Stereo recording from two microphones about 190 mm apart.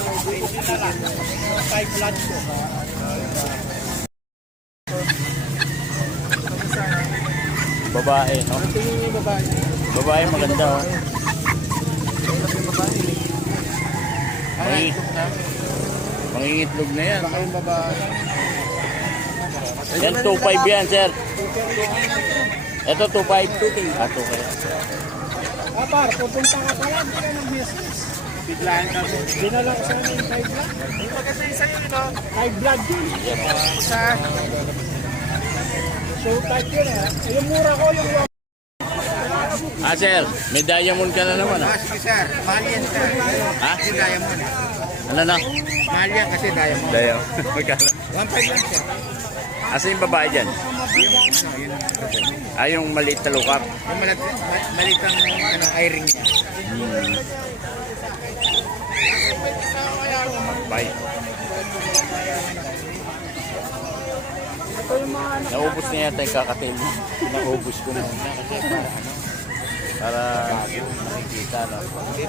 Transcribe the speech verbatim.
twenty na lang. five blood ko. Babae, no? Tingin niyo yung babae. Babae maganda, oh. May mangingitlog na yan. Baka yung babae. Yan, two five yan, sir. Ito, two five. Ah, two five. Ah, par, pupunta ka pala. Hindi ka ng business. Biglaan ka mo. Dinala ko sana yung five blood. Yung maganda yung sa'yo, no? five blood yun. Isa. Show type yun, ha? Yung mura ko, yung... Ah, sir, may diamond ka na naman, ha? Ah, sige, sir. Mahal yan, sir. Ha? Kasi diamond. Ano na? Mahal yan kasi diamond. Diamond. Magkano? one five lang, sir. Asa yung babae dyan? Yung, ano, yung... Ah, yung maliit na lukap. Yung maliit, maliit ang, ano, eye-ring niya. Hmm. Bye. Naubos na yata yung kakatil mo. Naubos ko na. Kasi para ano? Para nakikita, no?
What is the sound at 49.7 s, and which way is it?
Speech, 15° left (ahead or behind).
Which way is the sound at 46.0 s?
70° left (ahead or behind).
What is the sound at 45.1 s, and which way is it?
Speech, 20° left (ahead or behind).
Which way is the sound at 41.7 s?
50° left (ahead or behind).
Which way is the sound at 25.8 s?
35° right (ahead or behind).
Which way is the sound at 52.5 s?
15° left (ahead or behind).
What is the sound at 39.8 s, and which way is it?
Speech, 25° left (ahead or behind).